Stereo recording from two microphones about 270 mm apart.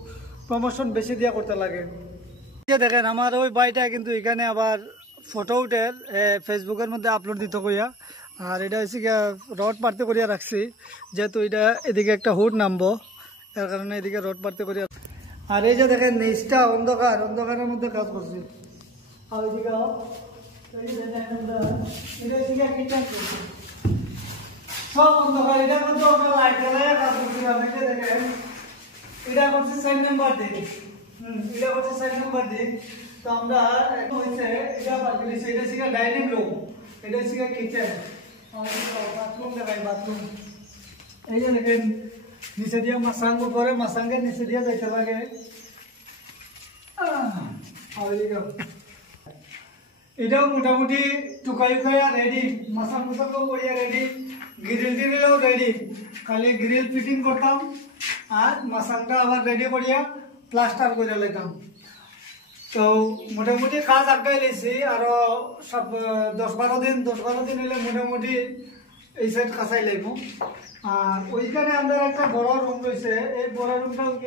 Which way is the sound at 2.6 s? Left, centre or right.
Centre.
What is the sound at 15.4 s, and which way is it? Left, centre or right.
Speech, centre.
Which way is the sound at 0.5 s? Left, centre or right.
Centre.